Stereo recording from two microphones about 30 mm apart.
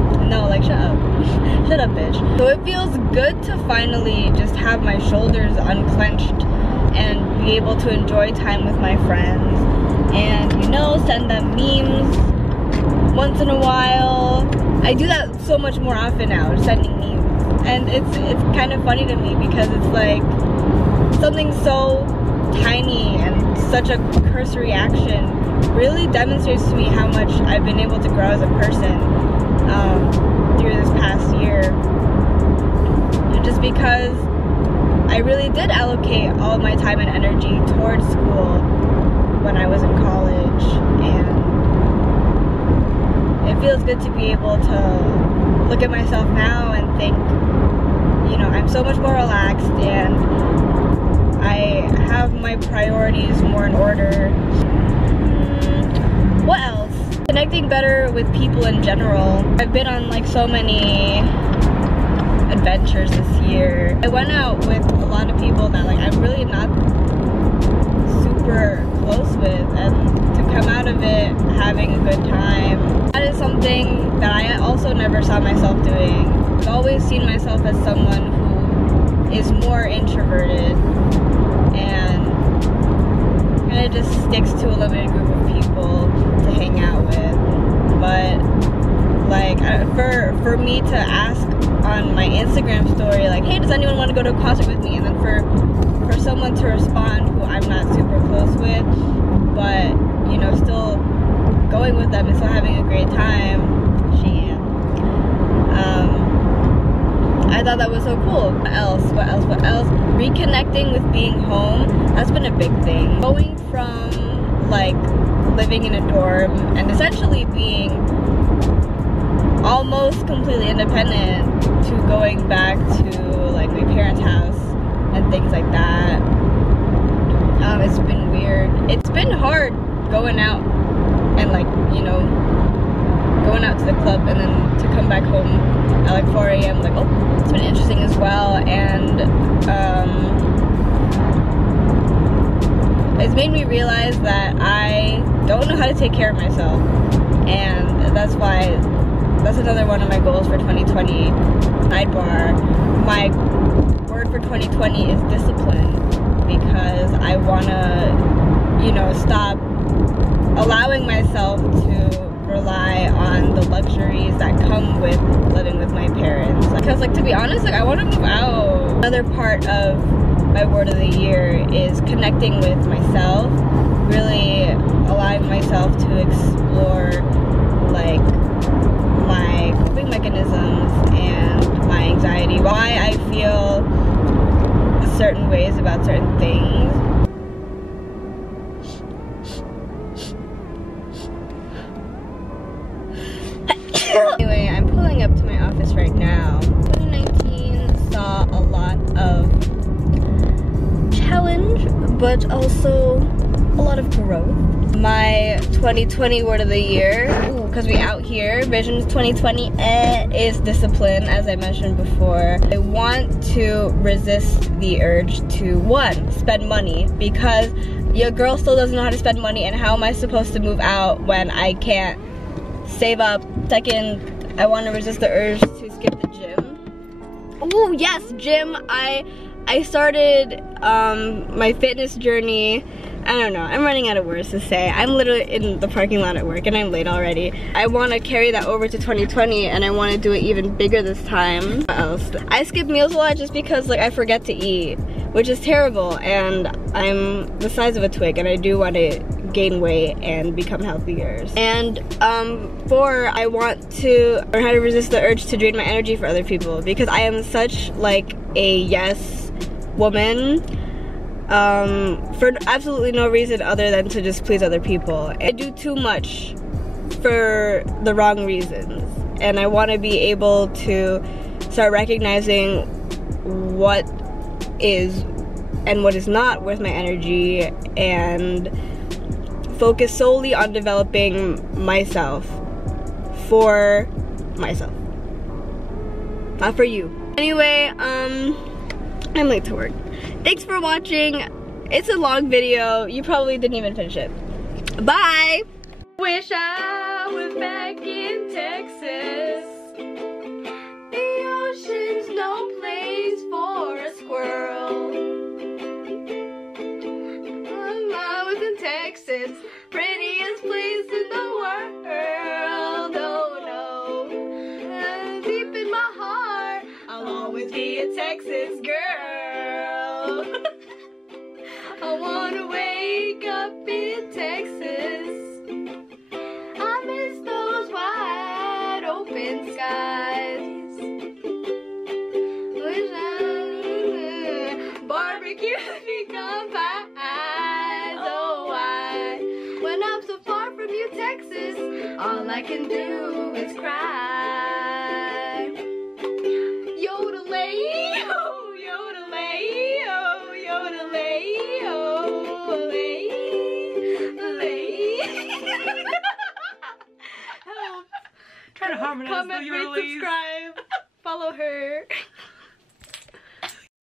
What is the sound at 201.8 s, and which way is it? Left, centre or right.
Vehicle, centre.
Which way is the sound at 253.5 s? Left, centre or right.
Centre.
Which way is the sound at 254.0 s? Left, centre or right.
Centre.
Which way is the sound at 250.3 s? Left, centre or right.
Centre.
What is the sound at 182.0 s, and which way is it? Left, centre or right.
Vehicle, centre.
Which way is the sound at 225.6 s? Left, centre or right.
Left.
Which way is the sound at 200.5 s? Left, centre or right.
Centre.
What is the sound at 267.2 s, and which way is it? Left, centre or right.
Speech, centre.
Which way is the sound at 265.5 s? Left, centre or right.
Centre.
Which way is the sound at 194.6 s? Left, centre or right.
Centre.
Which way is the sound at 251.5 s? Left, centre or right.
Left.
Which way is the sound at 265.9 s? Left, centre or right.
Centre.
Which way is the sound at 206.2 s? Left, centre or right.
Centre.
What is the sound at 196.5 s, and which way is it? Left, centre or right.
Music, centre.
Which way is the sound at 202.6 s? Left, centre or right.
Centre.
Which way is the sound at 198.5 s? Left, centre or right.
Left.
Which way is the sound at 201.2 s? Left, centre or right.
Centre.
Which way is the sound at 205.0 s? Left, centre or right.
Centre.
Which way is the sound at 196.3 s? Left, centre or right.
Centre.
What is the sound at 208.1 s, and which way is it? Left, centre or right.
Speech, centre.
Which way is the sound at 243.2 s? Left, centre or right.
Centre.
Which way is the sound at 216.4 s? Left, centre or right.
Left.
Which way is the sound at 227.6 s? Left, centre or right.
Centre.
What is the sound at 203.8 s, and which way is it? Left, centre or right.
Vehicle, centre.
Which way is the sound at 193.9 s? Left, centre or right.
Left.